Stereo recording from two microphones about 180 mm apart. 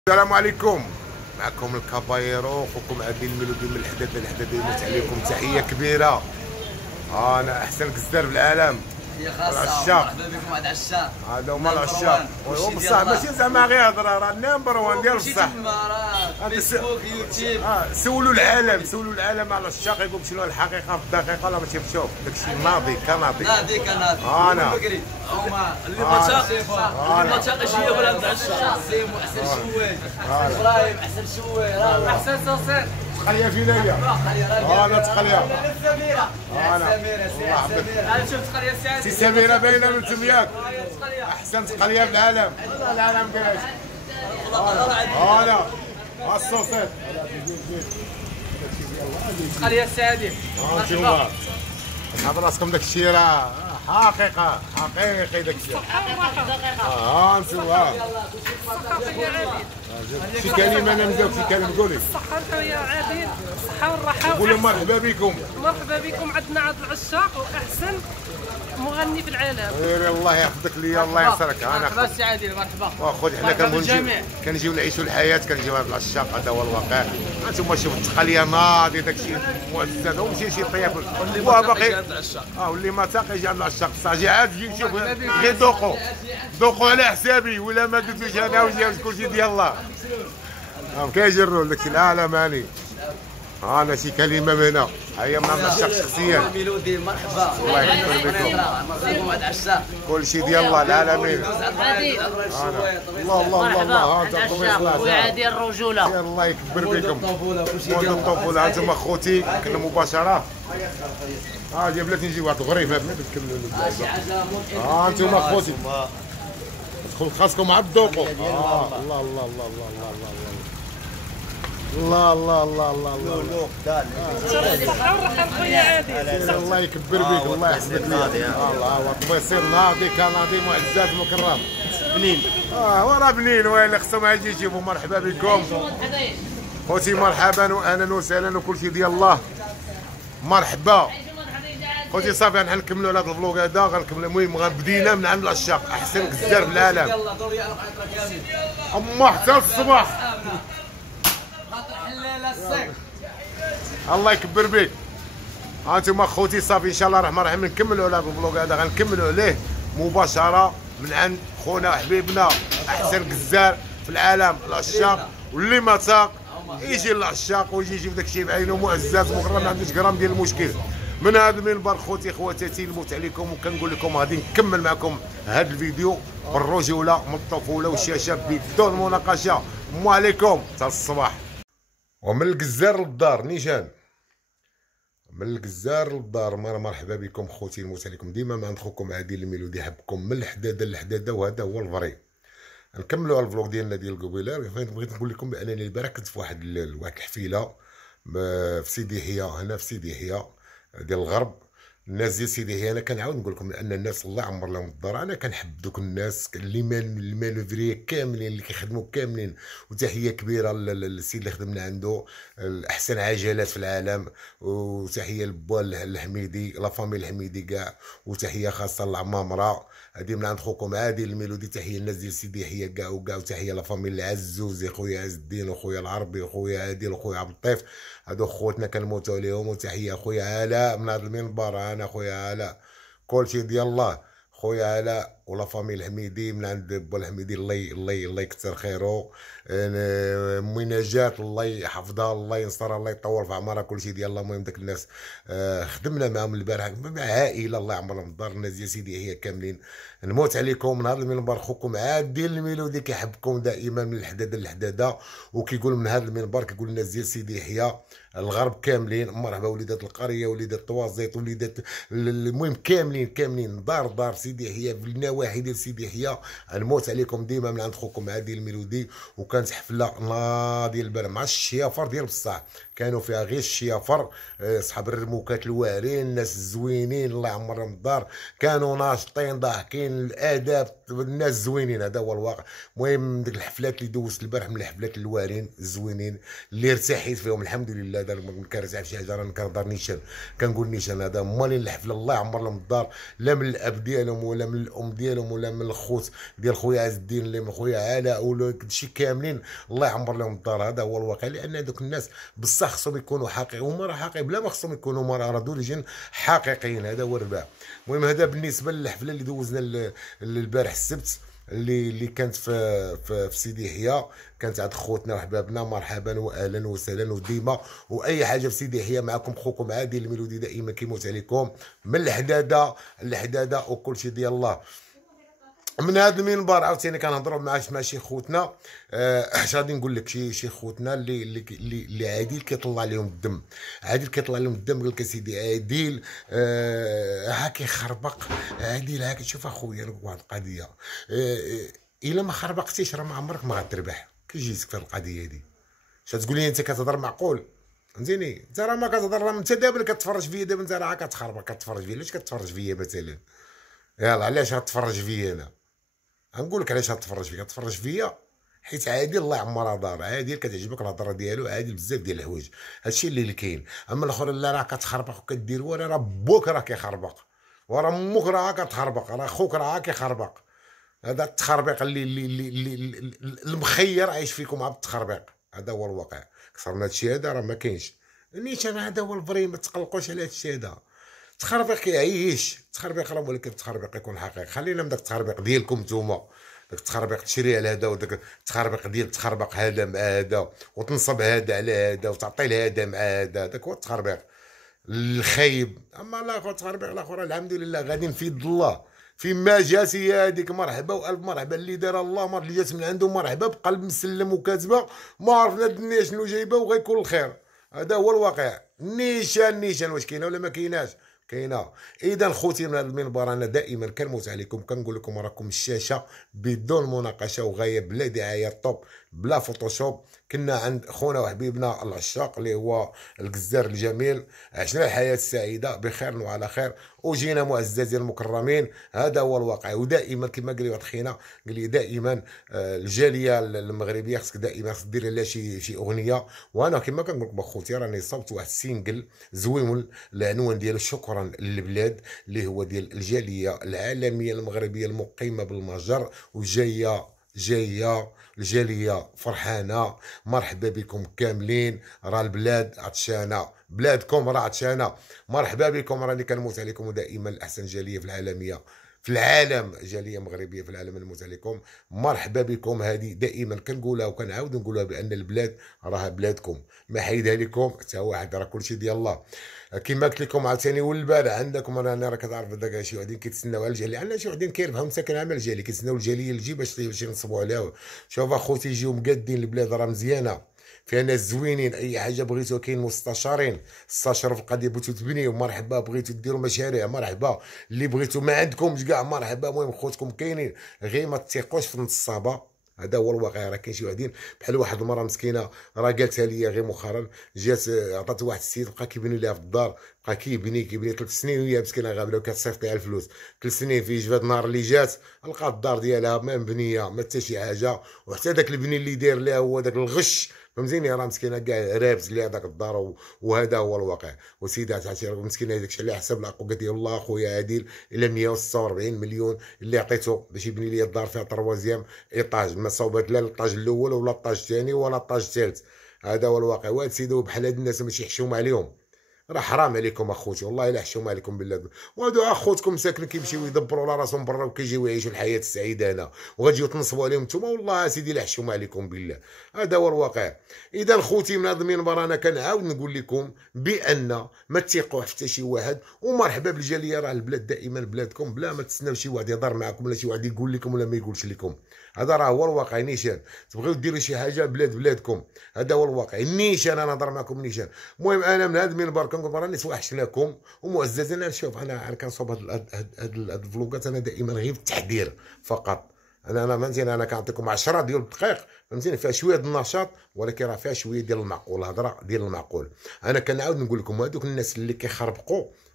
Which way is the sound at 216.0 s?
Centre (ahead or behind).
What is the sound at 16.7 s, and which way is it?
A man's voice, 10° left (ahead or behind).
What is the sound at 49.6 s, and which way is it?
Speech, centre (ahead or behind).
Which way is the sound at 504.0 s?
Centre (ahead or behind).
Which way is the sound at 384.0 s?
Centre (ahead or behind).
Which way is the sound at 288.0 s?
Centre (ahead or behind).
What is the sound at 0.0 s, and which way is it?
Speech, 5° left (ahead or behind).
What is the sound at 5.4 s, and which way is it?
Speech, centre (ahead or behind).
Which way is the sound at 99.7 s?
5° left (ahead or behind).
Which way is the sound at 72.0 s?
25° right (ahead or behind).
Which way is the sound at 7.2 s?
10° left (ahead or behind).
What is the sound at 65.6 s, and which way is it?
Speech, 10° right (ahead or behind).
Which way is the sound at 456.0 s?
Centre (ahead or behind).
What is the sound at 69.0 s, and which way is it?
Speech, 5° right (ahead or behind).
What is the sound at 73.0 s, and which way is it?
A man's voice, 5° left (ahead or behind).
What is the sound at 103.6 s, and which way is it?
Speech, 5° left (ahead or behind).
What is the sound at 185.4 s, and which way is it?
A man's voice, centre (ahead or behind).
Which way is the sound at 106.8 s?
15° left (ahead or behind).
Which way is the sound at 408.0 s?
Centre (ahead or behind).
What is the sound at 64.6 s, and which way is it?
Speech, 35° left (ahead or behind).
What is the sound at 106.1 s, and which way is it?
Speech, 25° left (ahead or behind).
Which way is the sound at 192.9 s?
Centre (ahead or behind).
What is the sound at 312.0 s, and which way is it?
A man's voice, centre (ahead or behind).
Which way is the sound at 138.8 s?
15° right (ahead or behind).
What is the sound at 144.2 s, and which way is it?
A man's voice, 5° left (ahead or behind).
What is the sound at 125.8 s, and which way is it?
Speech, 40° right (ahead or behind).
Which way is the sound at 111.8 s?
Centre (ahead or behind).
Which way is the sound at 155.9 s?
5° right (ahead or behind).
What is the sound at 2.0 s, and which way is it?
Speech, centre (ahead or behind).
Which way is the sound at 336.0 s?
Centre (ahead or behind).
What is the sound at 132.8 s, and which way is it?
Speech, 25° left (ahead or behind).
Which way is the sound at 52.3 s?
35° left (ahead or behind).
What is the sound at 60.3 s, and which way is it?
Speech, 35° left (ahead or behind).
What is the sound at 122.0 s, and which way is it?
Speech, 30° left (ahead or behind).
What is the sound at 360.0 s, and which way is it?
Speech, centre (ahead or behind).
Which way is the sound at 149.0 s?
5° right (ahead or behind).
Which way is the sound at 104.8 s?
30° left (ahead or behind).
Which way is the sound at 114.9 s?
25° left (ahead or behind).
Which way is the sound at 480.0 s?
Centre (ahead or behind).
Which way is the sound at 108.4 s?
5° left (ahead or behind).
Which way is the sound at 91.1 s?
10° right (ahead or behind).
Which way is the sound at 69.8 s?
35° left (ahead or behind).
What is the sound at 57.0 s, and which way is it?
Speech, 35° left (ahead or behind).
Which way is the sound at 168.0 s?
Centre (ahead or behind).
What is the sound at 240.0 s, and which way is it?
Speech, centre (ahead or behind).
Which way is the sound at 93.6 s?
15° right (ahead or behind).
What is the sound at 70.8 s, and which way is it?
Speech, 10° left (ahead or behind).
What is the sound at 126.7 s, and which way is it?
Speech, 30° left (ahead or behind).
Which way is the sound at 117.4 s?
40° left (ahead or behind).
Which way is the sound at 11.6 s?
15° left (ahead or behind).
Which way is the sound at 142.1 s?
Centre (ahead or behind).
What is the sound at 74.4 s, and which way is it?
A man's voice, 5° left (ahead or behind).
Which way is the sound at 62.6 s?
10° right (ahead or behind).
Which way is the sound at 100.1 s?
20° right (ahead or behind).